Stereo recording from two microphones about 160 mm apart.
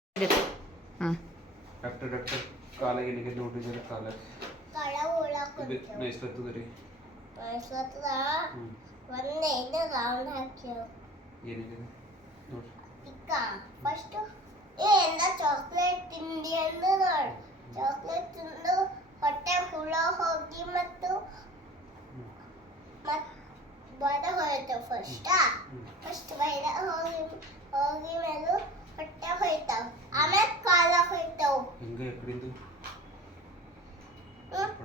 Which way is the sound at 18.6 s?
25° right (ahead or behind).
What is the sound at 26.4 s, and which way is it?
Child singing, 25° right (ahead or behind).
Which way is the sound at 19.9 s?
20° right (ahead or behind).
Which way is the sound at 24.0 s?
25° right (ahead or behind).